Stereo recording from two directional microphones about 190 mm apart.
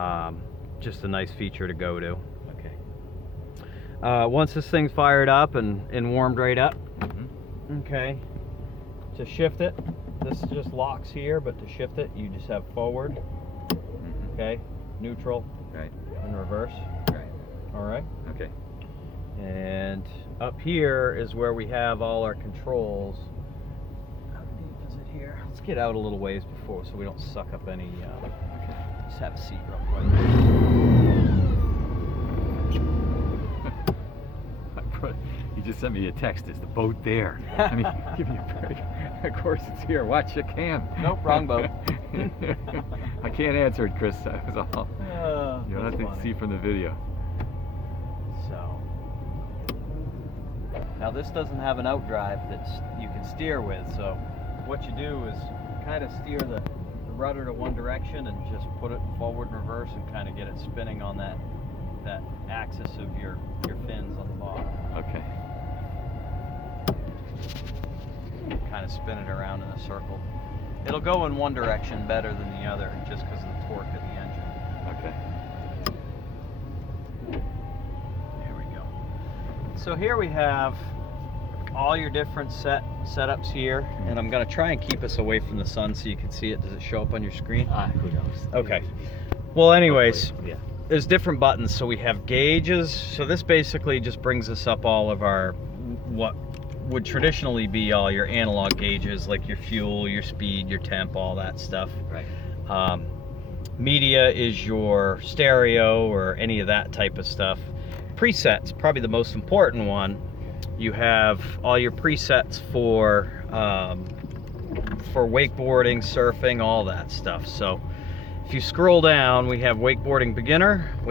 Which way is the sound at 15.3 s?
15° left (ahead or behind).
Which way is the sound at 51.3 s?
20° right (ahead or behind).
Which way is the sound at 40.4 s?
20° left (ahead or behind).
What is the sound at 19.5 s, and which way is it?
Speech, 15° right (ahead or behind).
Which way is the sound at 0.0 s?
Centre (ahead or behind).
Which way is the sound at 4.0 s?
Centre (ahead or behind).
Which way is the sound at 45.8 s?
20° left (ahead or behind).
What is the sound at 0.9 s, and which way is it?
Speech, centre (ahead or behind).